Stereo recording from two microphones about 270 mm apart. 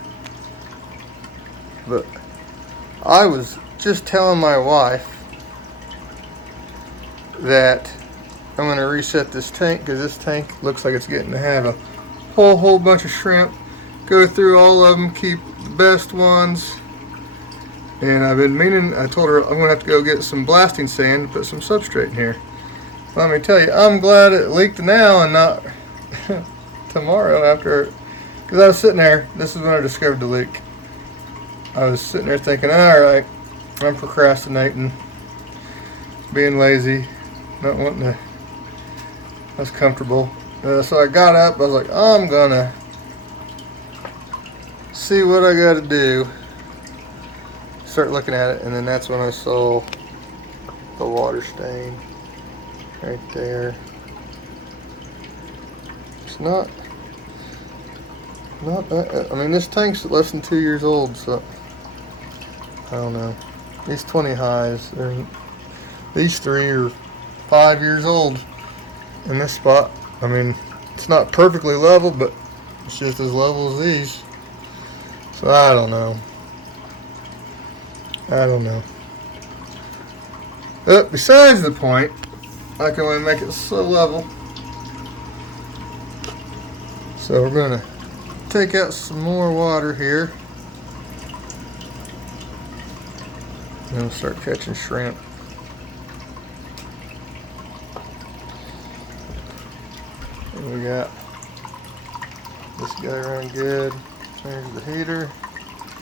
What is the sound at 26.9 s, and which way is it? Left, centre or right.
Speech, centre.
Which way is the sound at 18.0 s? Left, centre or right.
Centre.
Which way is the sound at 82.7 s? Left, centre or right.
Centre.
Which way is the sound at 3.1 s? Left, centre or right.
Centre.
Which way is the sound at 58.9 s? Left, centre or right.
Centre.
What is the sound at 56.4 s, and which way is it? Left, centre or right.
Speech, centre.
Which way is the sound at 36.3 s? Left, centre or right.
Centre.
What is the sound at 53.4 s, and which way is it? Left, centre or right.
Speech, centre.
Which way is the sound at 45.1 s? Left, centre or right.
Centre.